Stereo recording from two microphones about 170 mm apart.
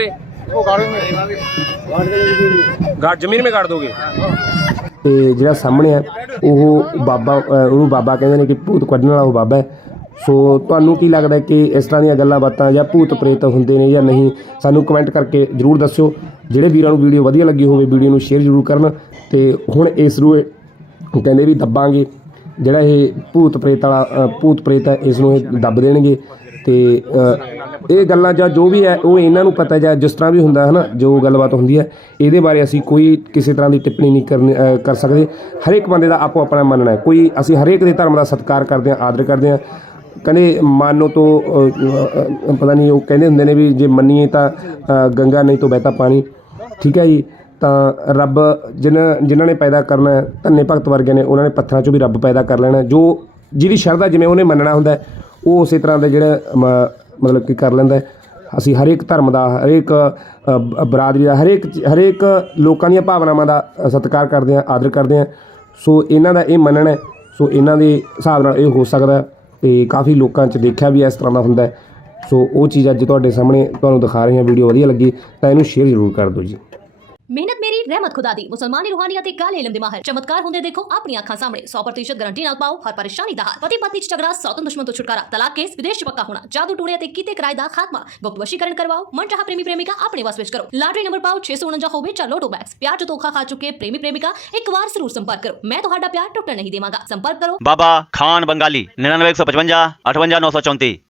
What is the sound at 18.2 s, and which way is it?
A man's voice, 25° left (ahead or behind).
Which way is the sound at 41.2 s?
50° left (ahead or behind).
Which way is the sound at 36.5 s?
30° left (ahead or behind).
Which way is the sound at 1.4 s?
40° left (ahead or behind).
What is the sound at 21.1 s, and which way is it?
Speech, 20° left (ahead or behind).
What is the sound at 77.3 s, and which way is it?
A woman's voice, 50° right (ahead or behind).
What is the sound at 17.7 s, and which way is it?
Speech, 40° left (ahead or behind).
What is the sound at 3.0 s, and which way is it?
Speech, 20° right (ahead or behind).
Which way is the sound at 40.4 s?
15° left (ahead or behind).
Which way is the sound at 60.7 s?
20° left (ahead or behind).